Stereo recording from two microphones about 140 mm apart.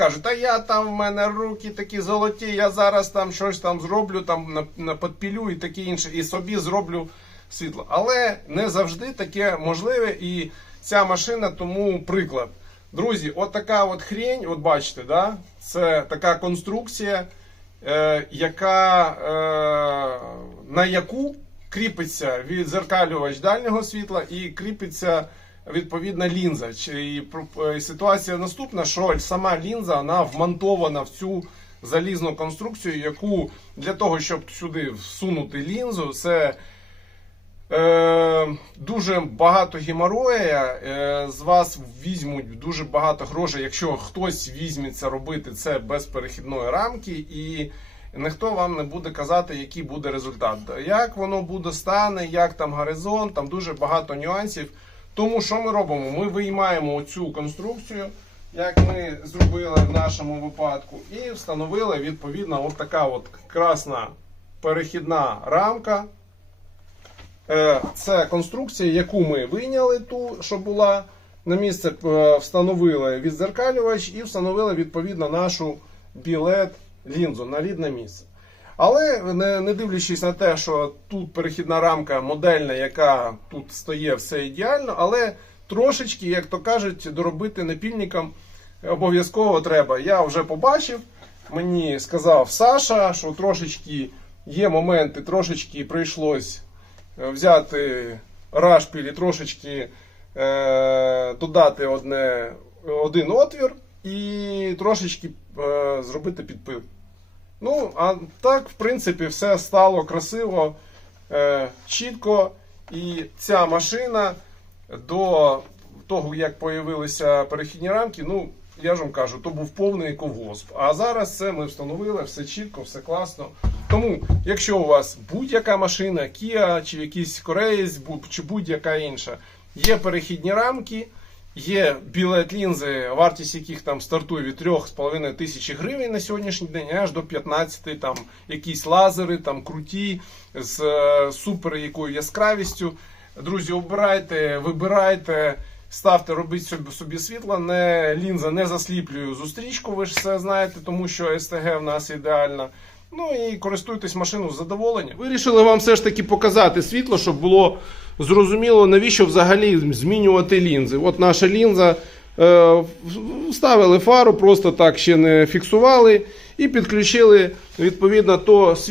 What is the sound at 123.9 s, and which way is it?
Speech, 5° left (ahead or behind).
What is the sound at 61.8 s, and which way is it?
Speech, 5° left (ahead or behind).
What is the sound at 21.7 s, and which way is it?
Speech, centre (ahead or behind).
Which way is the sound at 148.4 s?
10° left (ahead or behind).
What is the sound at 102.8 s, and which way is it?
Speech, centre (ahead or behind).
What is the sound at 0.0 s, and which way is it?
Speech, centre (ahead or behind).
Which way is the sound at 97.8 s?
20° left (ahead or behind).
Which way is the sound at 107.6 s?
10° left (ahead or behind).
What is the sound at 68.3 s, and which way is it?
Speech, 25° left (ahead or behind).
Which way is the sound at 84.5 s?
10° left (ahead or behind).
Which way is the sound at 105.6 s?
15° left (ahead or behind).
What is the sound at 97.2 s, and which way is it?
Speech, 30° left (ahead or behind).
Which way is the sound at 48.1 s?
Centre (ahead or behind).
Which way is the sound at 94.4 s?
5° left (ahead or behind).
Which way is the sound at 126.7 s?
5° left (ahead or behind).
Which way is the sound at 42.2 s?
5° right (ahead or behind).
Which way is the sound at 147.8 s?
Centre (ahead or behind).